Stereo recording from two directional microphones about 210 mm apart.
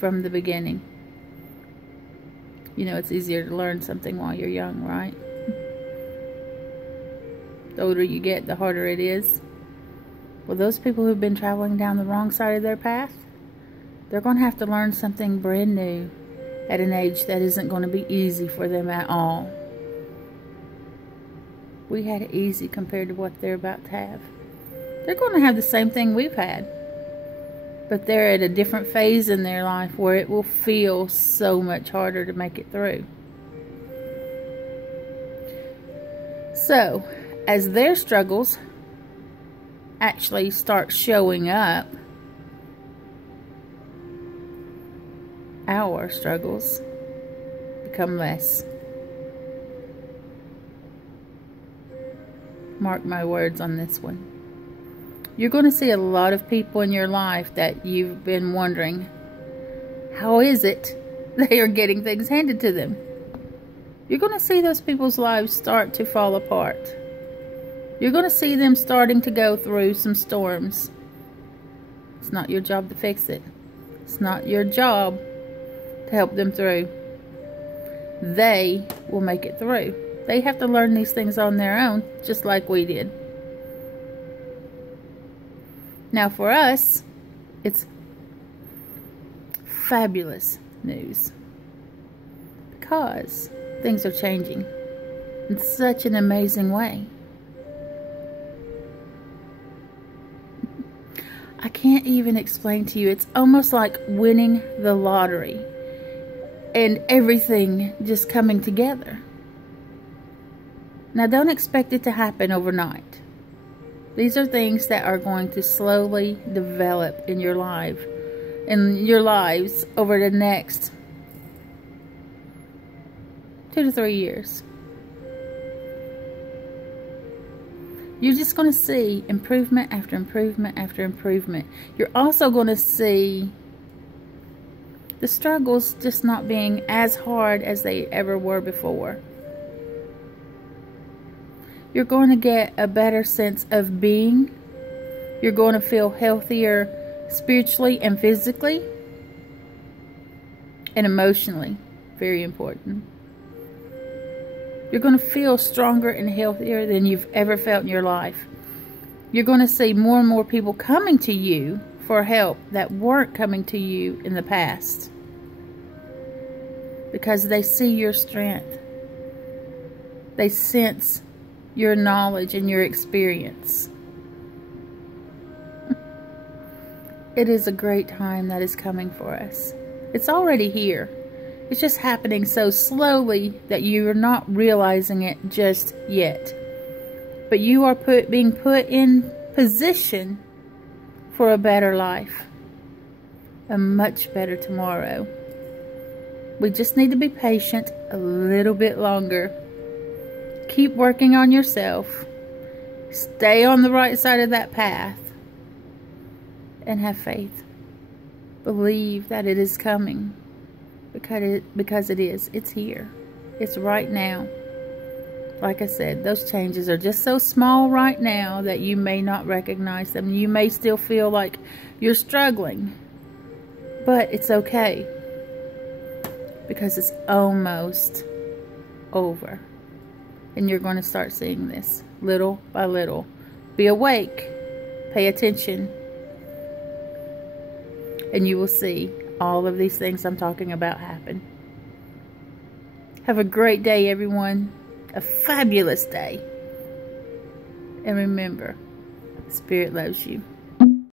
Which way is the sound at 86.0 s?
15° left (ahead or behind).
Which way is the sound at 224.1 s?
15° left (ahead or behind).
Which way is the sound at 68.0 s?
15° left (ahead or behind).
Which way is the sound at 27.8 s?
15° left (ahead or behind).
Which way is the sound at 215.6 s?
10° left (ahead or behind).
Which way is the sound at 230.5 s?
15° left (ahead or behind).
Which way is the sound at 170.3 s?
15° left (ahead or behind).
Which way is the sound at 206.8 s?
15° left (ahead or behind).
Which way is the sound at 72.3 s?
15° left (ahead or behind).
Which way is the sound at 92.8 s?
15° left (ahead or behind).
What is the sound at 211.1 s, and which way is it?
A woman's voice, 15° left (ahead or behind).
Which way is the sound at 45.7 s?
15° left (ahead or behind).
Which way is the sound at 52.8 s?
15° left (ahead or behind).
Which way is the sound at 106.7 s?
15° left (ahead or behind).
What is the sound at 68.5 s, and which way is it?
Speech, 15° left (ahead or behind).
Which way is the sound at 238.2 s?
15° left (ahead or behind).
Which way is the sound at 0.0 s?
15° left (ahead or behind).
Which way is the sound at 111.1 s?
15° left (ahead or behind).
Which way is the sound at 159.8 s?
20° left (ahead or behind).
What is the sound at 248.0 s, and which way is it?
Speech, 15° left (ahead or behind).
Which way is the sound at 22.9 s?
15° left (ahead or behind).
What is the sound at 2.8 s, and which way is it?
A woman's voice, 20° left (ahead or behind).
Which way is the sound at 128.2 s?
15° left (ahead or behind).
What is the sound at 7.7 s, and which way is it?
A woman's voice, 15° left (ahead or behind).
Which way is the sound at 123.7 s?
15° left (ahead or behind).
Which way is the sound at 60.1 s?
15° left (ahead or behind).